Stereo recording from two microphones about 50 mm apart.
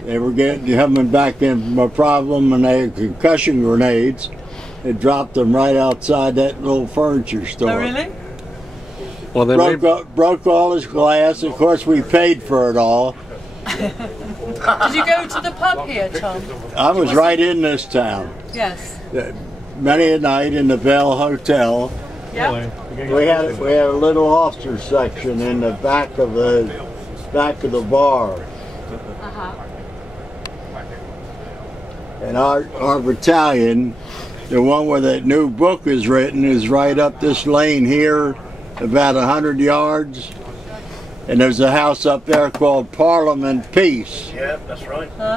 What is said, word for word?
They were getting coming back in a problem, and they had concussion grenades. They dropped them right outside that little furniture store. Oh, really? Well, they broke, all, broke all his glass. Of course, we paid for it all. Did you go to the pub here, Tom? I was right in this town. Yes. Many a night in the Bell Hotel. Yeah. We had we had a little officer section in the back of the back of the bar. Uh-huh. And our our battalion, the one where that new book is written, is right up this lane here, about a hundred yards. And there's a house up there called Parliament Peace. Yeah, that's right. Huh?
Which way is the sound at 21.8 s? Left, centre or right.
Centre.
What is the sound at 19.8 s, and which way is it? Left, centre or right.
Speech, right.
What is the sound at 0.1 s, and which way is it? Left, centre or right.
Speech, right.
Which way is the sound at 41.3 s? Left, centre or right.
Right.